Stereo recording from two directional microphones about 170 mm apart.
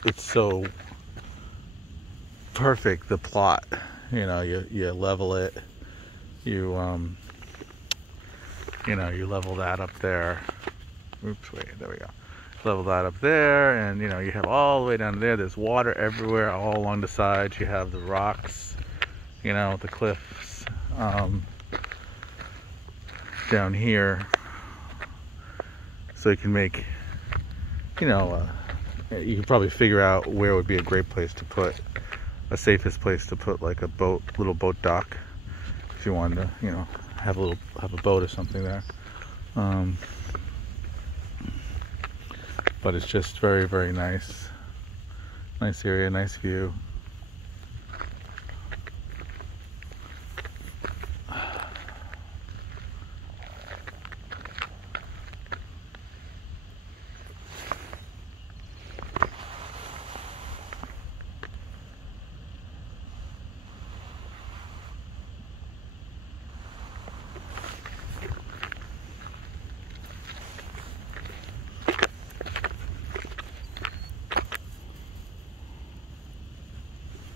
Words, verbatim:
it's so perfect, the plot. You know, you, you level it, you, um, you know, you level that up there. Oops, wait, there we go. Level that up there, and you know, you have all the way down there. There's water everywhere, all along the sides. You have the rocks, you know, the cliffs um, down here. So you can make, you know, uh, you can probably figure out where would be a great place to put, a safest place to put like a boat, little boat dock, if you wanted to, you know, have a little, have a boat or something there. Um, but it's just very, very nice. Nice area, nice view.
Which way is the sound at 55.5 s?
70° right (ahead or behind).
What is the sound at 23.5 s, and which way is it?
Speech, 10° left (ahead or behind).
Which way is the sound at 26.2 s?
15° left (ahead or behind).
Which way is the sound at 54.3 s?
75° right (ahead or behind).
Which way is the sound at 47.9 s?
70° right (ahead or behind).